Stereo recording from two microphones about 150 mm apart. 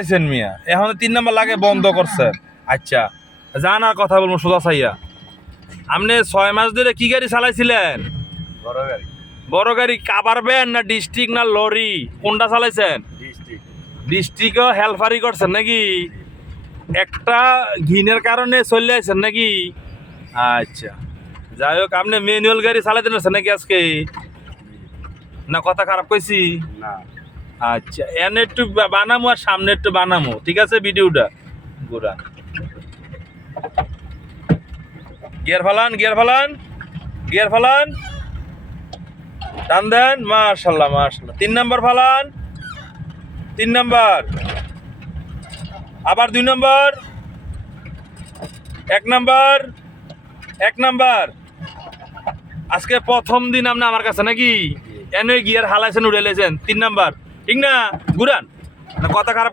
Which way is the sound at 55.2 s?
10° right (ahead or behind).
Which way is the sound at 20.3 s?
5° right (ahead or behind).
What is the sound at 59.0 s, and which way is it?
Speech, 25° left (ahead or behind).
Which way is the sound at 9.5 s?
5° left (ahead or behind).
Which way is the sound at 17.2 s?
10° right (ahead or behind).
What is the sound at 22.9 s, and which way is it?
A man's voice, 10° left (ahead or behind).